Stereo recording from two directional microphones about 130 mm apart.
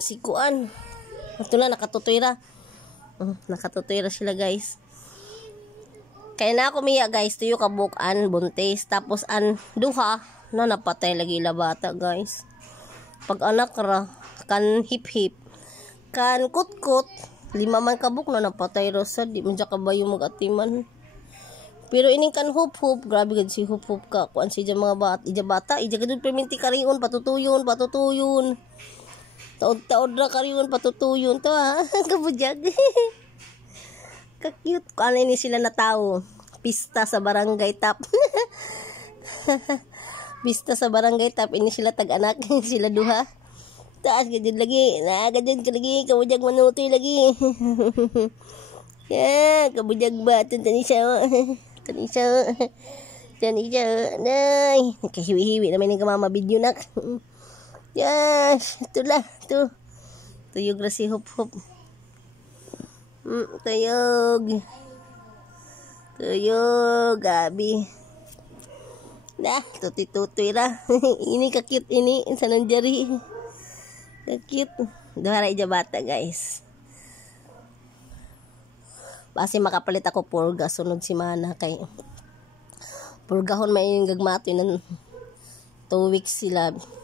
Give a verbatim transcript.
Si Kuan. Ito na, nakatutoy ra. Uh, nakatutoy ra sila, guys. Kaya na ako miya, guys. Tuyo kabukan, buntis. Tapos, an, duha. Na, napatay lagi ila bata, guys. Pag anak ra, kan hip-hip. Kan kut-kut. Lima man kabuk na napatay ra sa. Di man dya kabayo mag-atiman. Pero ining kan hup-hup, grabe gad si hup-hup ka. Kuan si dya mga bata, ija bata, ija gadun perminti kariyon, patutuyon, patutuyon. Taod-taod ra kariyon, patutuyon. To ha, kabudyag. Ka-cute. Kuan ini sila na tao. Pista sa barangay top. Pista sa barangay top, ini sila tag-anak, sila duha. Taas gadun lagi, na gadun ka lagi, kabudyag manutoy lagi. Ya, kabudyag ba, tantani siya. Tani siya. Tani siya. Nay. Nakahiwi-hiwi naman yung kamama video nak. Yes. Ito lah. Ito. Tuyog na si Hup-Hup. Mm, tuyog. Tuyog. Gabi. Dah. Tutoy-tutoy ra. Ini kakit ini. Sanang jari. Kakit. Duhara ija bata guys. Basi makapalit ako purga sunod si mana kay purgahon may gagmatoy ng two weeks sila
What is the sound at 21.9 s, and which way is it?
Speech, 35° left (ahead or behind).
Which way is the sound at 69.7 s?
25° left (ahead or behind).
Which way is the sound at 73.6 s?
45° left (ahead or behind).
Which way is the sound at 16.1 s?
15° left (ahead or behind).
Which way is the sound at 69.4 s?
40° left (ahead or behind).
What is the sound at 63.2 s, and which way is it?
A woman's voice, 15° left (ahead or behind).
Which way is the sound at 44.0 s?
45° left (ahead or behind).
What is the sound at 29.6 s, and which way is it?
Speech, 45° left (ahead or behind).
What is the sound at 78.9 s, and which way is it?
A woman's voice, 35° left (ahead or behind).